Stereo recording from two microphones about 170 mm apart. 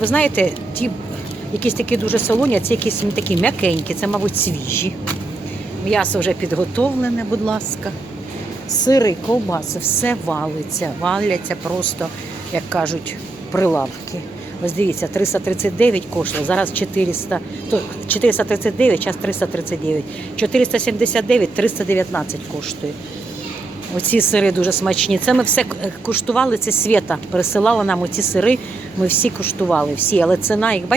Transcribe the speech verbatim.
Ви знаєте, ті якісь такі дуже солоні, а ці якісь такі м'якенькі, це, мабуть, свіжі. М'ясо вже підготовлене, будь ласка. Сири, ковбаси, все валиться, валяться просто, як кажуть, прилавки. Ось дивіться, триста тридцять дев'ять коштує, зараз чотириста, чотириста тридцять дев'ять, зараз триста тридцять дев'ять. чотириста сімдесят дев'ять, триста дев'ятнадцять коштує. Оці сири дуже смачні. Це ми все куштували, це Свята присилала нам оці сири, ми всі куштували, всі, але ціна їх, бачите,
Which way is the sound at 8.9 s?
20° left (ahead or behind).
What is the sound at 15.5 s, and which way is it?
Speech, 10° left (ahead or behind).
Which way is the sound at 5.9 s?
10° left (ahead or behind).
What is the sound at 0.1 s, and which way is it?
Speech, 10° left (ahead or behind).